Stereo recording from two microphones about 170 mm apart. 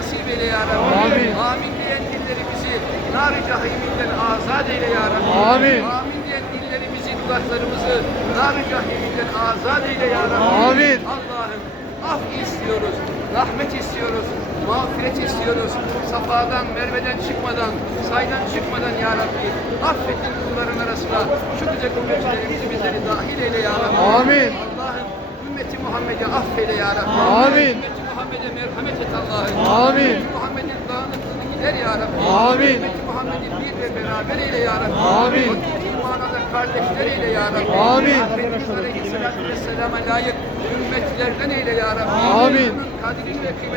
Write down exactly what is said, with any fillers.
Nasip eyle ya Rabbi. Amin. Amin diyen dillerimizi nar-ı cahiminden azat eyle ya Rabbi. Amin. Amin diyen dillerimizi, dudaklarımızı nar-ı cahiminden azat eyle ya Rabbi. Amin. Allah'ım af istiyoruz, rahmet istiyoruz, mağfiret istiyoruz. Safadan, merveden çıkmadan, saydan çıkmadan ya Rabbi. Affettin kulların arasına şu güzel ümmetlerimizi bizleri dahil eyle ya Rabbi. Amin. Allah'ım ümmeti Muhammed'e affeyle ya Rabbi. Amin. Ümmeti Muhammed'e merhamet et Allah'ım. Amin. Ümmeti Muhammed'in dağınıklığını gider ya Rabbi. Amin. Ümmeti Muhammed'i bir ve beraber eyle ya Rabbi. Amin. İmanada kardeşler eyle ya Rabbi. Amin. Efendimiz Aleyhisselatü Vesselam'a layık ümmetlerden eyle ya Rabbi. Amin. Kadrini ve kıymetini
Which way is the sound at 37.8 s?
30° left (ahead or behind).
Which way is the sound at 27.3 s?
35° left (ahead or behind).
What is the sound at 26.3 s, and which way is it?
Speech, 15° left (ahead or behind).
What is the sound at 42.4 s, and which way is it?
Speech, 35° left (ahead or behind).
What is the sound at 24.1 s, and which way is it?
A man's voice, 25° left (ahead or behind).